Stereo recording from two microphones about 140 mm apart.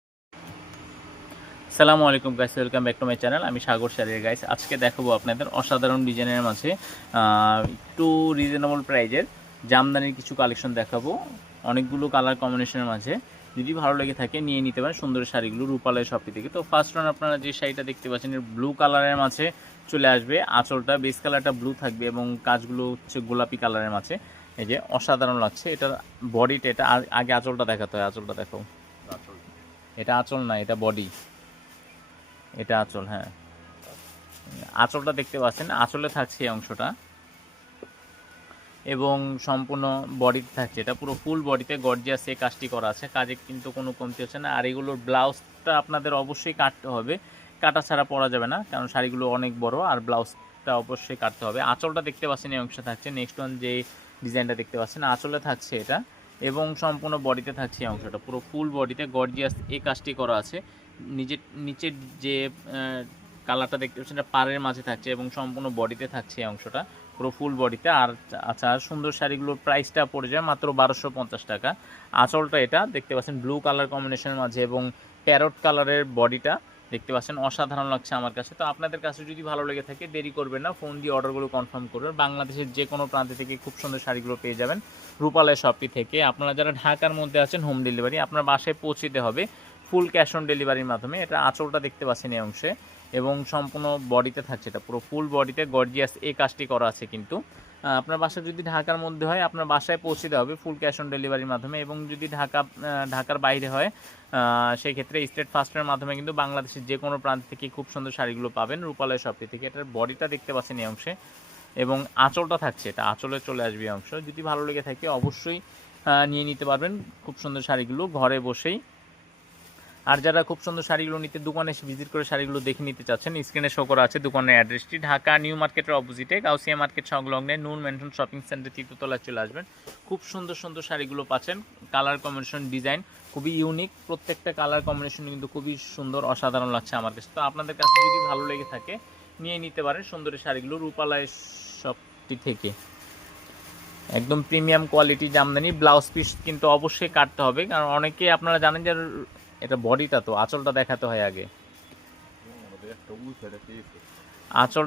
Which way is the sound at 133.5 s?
25° left (ahead or behind).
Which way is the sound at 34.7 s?
20° left (ahead or behind).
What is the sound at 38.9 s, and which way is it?
Speech, 20° left (ahead or behind).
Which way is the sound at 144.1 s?
25° left (ahead or behind).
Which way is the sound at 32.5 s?
20° left (ahead or behind).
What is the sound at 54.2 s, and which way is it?
Speech, 20° left (ahead or behind).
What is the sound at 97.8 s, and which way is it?
Speech, 25° left (ahead or behind).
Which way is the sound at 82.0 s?
35° left (ahead or behind).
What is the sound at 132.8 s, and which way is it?
Speech, 10° left (ahead or behind).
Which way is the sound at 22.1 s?
20° left (ahead or behind).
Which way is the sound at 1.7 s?
10° left (ahead or behind).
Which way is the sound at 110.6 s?
15° left (ahead or behind).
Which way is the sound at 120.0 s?
20° left (ahead or behind).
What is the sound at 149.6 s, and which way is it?
Speech, 25° left (ahead or behind).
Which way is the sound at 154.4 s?
10° left (ahead or behind).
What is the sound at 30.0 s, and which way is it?
Speech, 25° left (ahead or behind).